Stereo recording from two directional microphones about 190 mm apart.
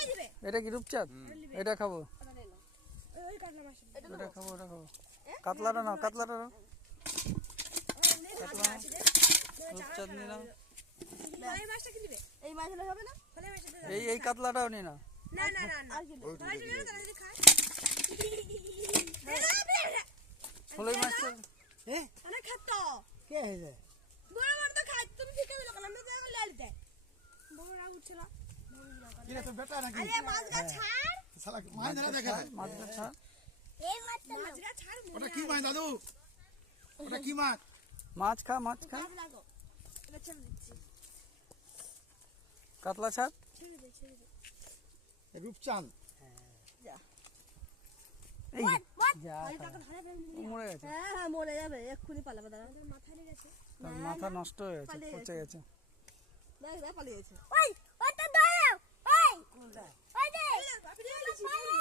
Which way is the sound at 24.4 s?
40° right (ahead or behind).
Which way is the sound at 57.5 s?
15° left (ahead or behind).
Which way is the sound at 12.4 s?
5° right (ahead or behind).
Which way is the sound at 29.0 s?
10° right (ahead or behind).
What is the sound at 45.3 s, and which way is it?
Speech, 35° right (ahead or behind).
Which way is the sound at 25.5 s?
10° right (ahead or behind).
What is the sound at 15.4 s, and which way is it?
Speech, 55° right (ahead or behind).